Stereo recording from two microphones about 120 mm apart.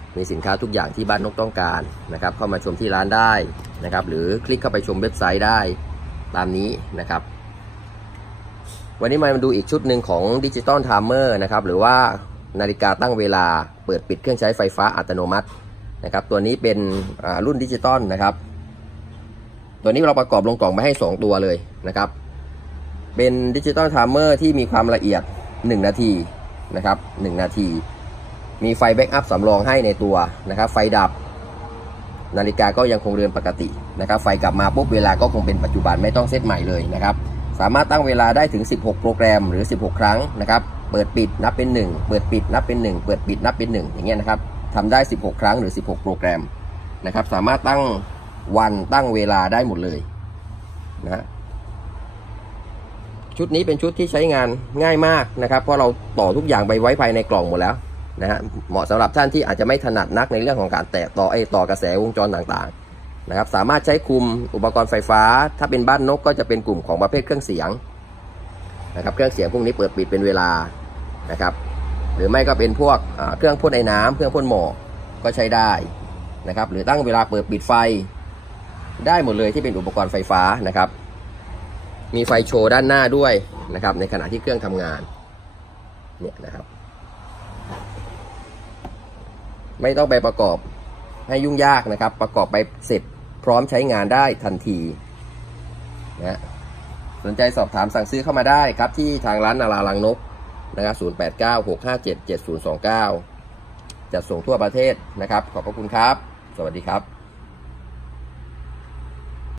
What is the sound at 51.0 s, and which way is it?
A man's voice, 25° left (ahead or behind).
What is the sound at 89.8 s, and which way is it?
A man's voice, 20° left (ahead or behind).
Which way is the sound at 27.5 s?
60° left (ahead or behind).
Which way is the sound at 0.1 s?
25° left (ahead or behind).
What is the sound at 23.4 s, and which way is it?
Speech, 25° left (ahead or behind).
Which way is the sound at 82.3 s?
35° left (ahead or behind).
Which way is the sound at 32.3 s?
20° left (ahead or behind).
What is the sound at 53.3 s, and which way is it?
A man's voice, 10° left (ahead or behind).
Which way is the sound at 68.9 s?
15° left (ahead or behind).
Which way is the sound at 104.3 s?
15° left (ahead or behind).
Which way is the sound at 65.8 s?
20° left (ahead or behind).